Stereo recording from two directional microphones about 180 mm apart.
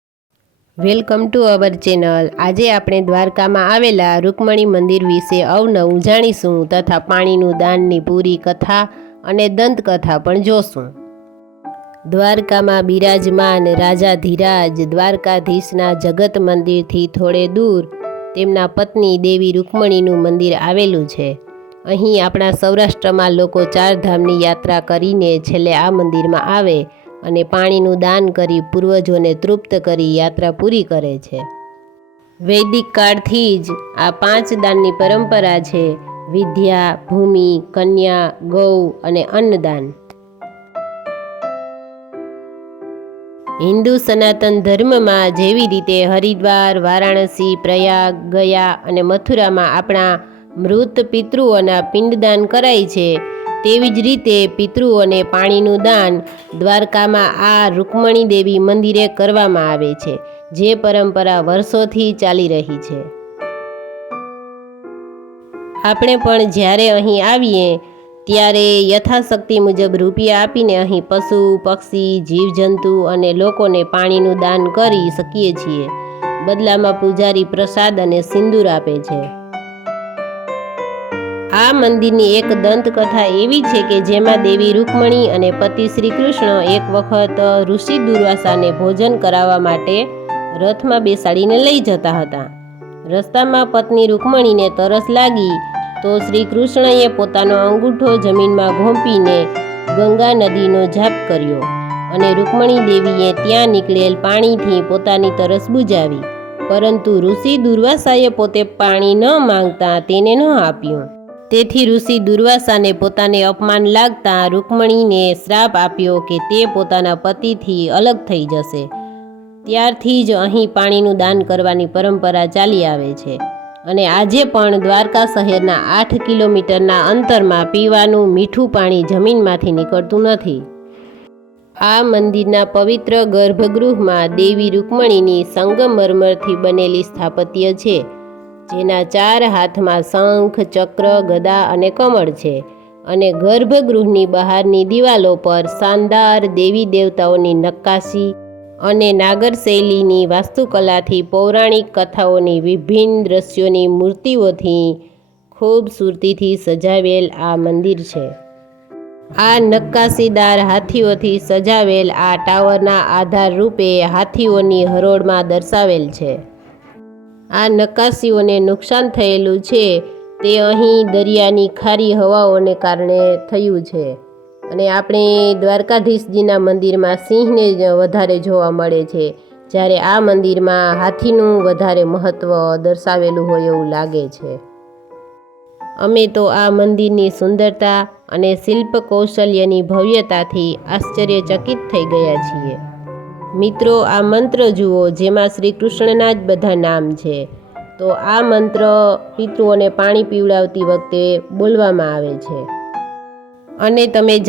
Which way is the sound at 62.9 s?
Centre (ahead or behind).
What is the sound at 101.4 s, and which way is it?
Speech, centre (ahead or behind).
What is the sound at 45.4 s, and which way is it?
Music, 45° right (ahead or behind).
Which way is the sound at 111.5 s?
45° right (ahead or behind).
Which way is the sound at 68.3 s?
40° right (ahead or behind).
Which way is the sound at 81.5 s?
50° right (ahead or behind).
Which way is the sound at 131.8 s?
50° right (ahead or behind).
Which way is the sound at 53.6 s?
45° right (ahead or behind).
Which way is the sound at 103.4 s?
35° right (ahead or behind).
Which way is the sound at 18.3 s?
50° right (ahead or behind).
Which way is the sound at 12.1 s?
60° right (ahead or behind).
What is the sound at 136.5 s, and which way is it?
A woman's voice, 45° right (ahead or behind).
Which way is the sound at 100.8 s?
35° right (ahead or behind).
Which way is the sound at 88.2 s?
35° right (ahead or behind).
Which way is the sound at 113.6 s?
45° right (ahead or behind).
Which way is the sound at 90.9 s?
30° right (ahead or behind).